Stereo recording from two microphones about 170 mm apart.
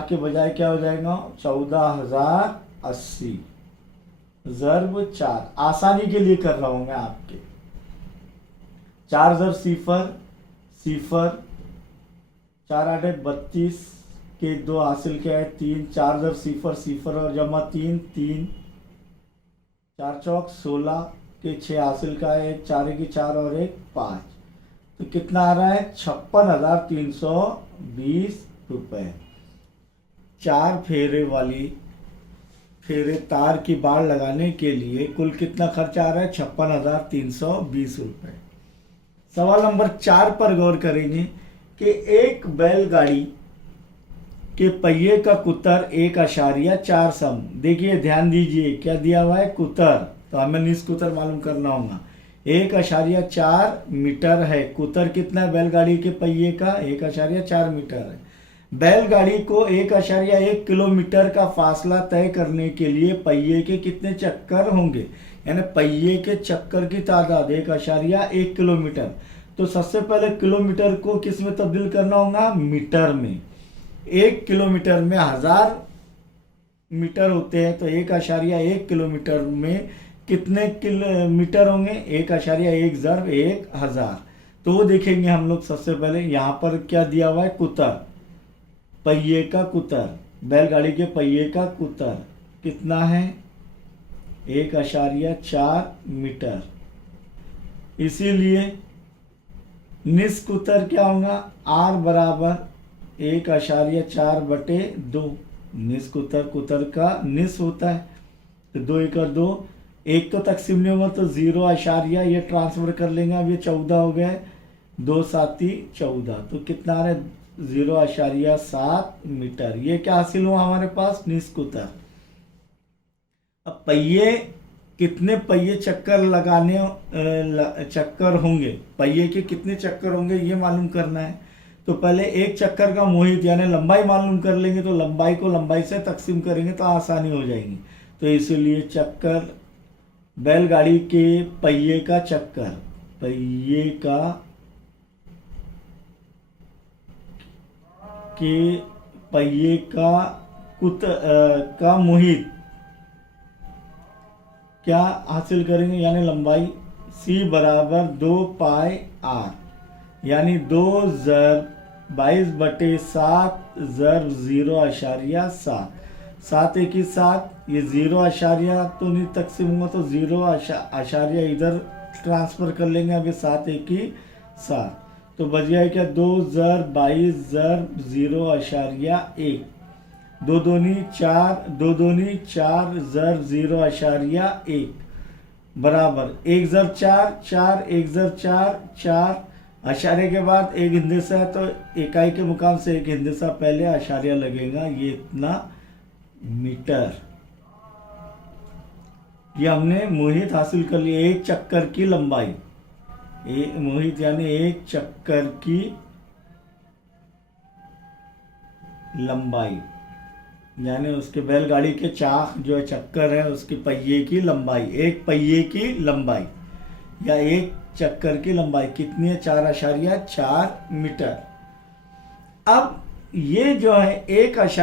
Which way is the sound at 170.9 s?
55° left (ahead or behind).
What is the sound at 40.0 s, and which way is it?
Speech, 65° left (ahead or behind).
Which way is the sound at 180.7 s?
55° left (ahead or behind).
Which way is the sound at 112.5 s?
45° left (ahead or behind).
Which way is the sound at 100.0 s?
50° left (ahead or behind).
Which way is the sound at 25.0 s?
30° left (ahead or behind).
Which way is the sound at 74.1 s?
60° left (ahead or behind).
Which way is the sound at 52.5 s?
55° left (ahead or behind).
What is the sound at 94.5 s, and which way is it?
Speech, 45° left (ahead or behind).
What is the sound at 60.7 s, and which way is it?
Speech, 55° left (ahead or behind).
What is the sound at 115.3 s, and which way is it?
Speech, 50° left (ahead or behind).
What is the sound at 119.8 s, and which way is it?
Speech, 50° left (ahead or behind).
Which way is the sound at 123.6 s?
60° left (ahead or behind).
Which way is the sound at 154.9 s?
45° left (ahead or behind).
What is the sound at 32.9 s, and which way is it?
Speech, 50° left (ahead or behind).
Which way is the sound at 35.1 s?
45° left (ahead or behind).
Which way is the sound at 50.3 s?
60° left (ahead or behind).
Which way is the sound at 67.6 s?
50° left (ahead or behind).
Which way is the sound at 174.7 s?
50° left (ahead or behind).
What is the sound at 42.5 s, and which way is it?
Speech, 90° left.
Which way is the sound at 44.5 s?
55° left (ahead or behind).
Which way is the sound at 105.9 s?
50° left (ahead or behind).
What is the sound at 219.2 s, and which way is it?
Speech, 60° left (ahead or behind).